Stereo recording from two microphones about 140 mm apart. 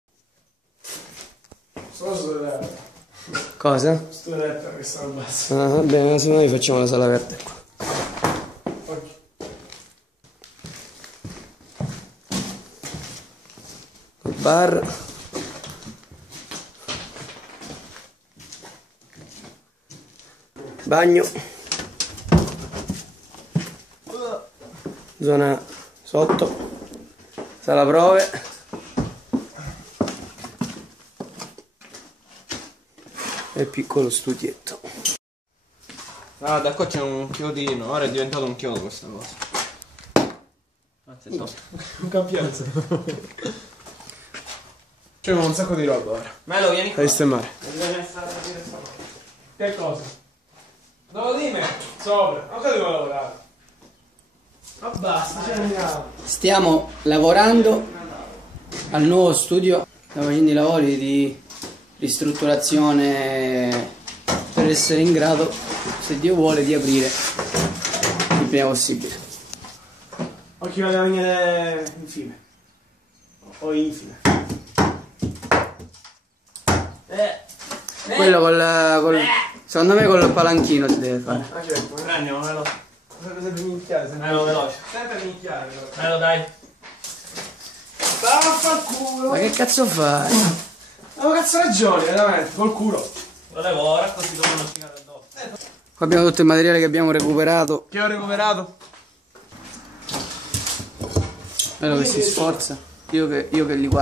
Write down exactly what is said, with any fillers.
Cosa levetta? Cosa? Sto levetta che sta al basso. Ah, va bene, se noi facciamo la sala aperta qua. Okay. Il bar. Bagno. Zona sotto. Sala prove. E piccolo studietto. Ah, da qua c'è un chiodino, ora è diventato un chiodo questa cosa. Anzi, un campionzo. C'è un sacco di roba ora. Melo, vieni qua. A sistemare. Che cosa? Dove dimmi? Sopra. Non so dove lavorare. Ma basta, ci andiamo. Stiamo lavorando al nuovo studio. Stiamo facendo i lavori di ristrutturazione per essere in grado, se Dio vuole, di aprire il prima possibile. Occhio da venire infine o infine. Eh, quello col, col eh. secondo me col palanchino si deve fare. Ah certo, andiamo, Melo. Cosa per minchiare? Melo veloce. Sempre minchiare. Melo dai. Vaffanculo. Ma che cazzo fai? Ma cazzo ragioni, veramente, col culo. Lo levo ora così devono sciccare addosso. Qua abbiamo tutto il materiale che abbiamo recuperato. Che ho recuperato? Quello che si sforza. Io che, io che li guardo.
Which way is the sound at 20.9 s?
20° right (ahead or behind).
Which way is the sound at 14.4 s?
15° left (ahead or behind).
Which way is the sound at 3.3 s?
Centre (ahead or behind).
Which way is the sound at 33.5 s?
20° right (ahead or behind).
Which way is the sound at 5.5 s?
25° left (ahead or behind).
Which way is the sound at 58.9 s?
10° right (ahead or behind).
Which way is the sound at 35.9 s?
Centre (ahead or behind).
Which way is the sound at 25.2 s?
20° right (ahead or behind).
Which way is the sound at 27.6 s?
15° right (ahead or behind).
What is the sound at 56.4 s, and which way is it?
Speech, 10° right (ahead or behind).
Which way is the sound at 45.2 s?
Centre (ahead or behind).